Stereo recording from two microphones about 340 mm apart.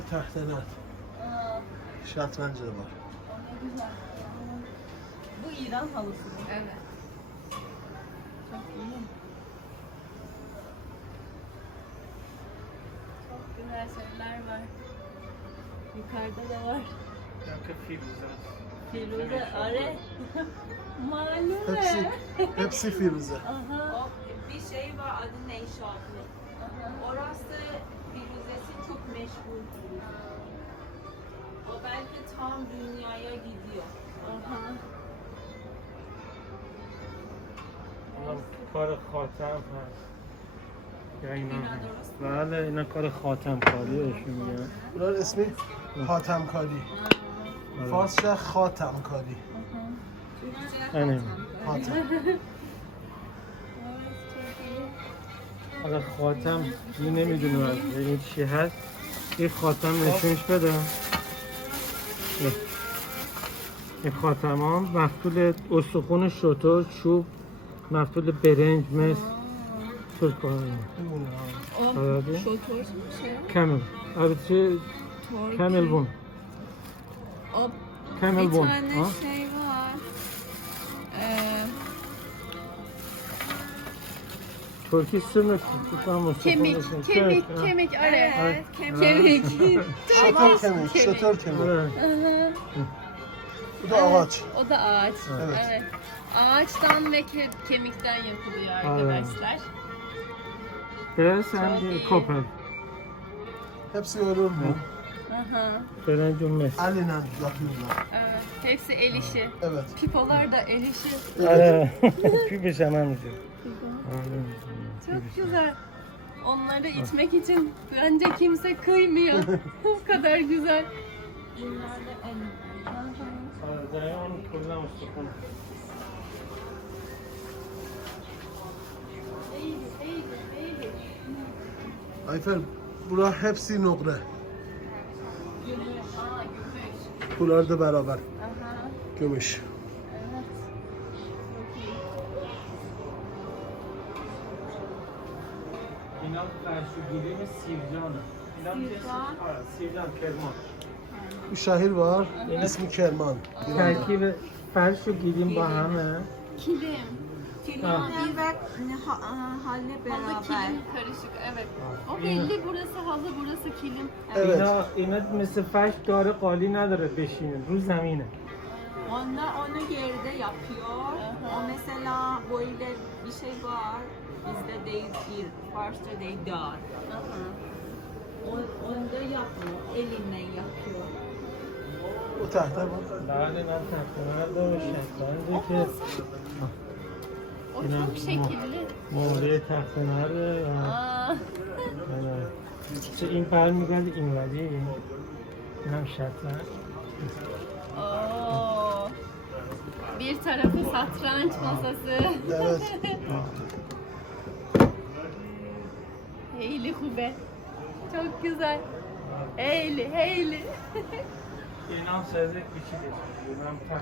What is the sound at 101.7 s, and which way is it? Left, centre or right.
A woman's voice, right.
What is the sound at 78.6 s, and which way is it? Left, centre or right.
Speech, right.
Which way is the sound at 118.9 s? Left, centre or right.
Right.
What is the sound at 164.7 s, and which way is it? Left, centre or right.
Speech, centre.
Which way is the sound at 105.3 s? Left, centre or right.
Right.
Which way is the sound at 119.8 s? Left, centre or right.
Right.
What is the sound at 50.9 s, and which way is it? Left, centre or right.
Speech, centre.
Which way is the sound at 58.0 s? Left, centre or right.
Centre.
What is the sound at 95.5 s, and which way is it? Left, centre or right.
A woman's voice, right.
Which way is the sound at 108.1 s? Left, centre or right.
Right.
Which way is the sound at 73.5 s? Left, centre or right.
Centre.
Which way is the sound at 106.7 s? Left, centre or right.
Centre.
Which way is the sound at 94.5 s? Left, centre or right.
Right.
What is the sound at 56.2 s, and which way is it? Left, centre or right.
Speech, centre.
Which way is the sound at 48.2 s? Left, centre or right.
Centre.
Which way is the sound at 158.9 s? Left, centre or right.
Centre.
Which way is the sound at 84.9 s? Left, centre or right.
Centre.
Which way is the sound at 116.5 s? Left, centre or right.
Right.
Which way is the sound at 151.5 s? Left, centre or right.
Centre.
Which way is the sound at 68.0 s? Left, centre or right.
Centre.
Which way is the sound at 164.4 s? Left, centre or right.
Centre.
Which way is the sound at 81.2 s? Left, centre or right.
Right.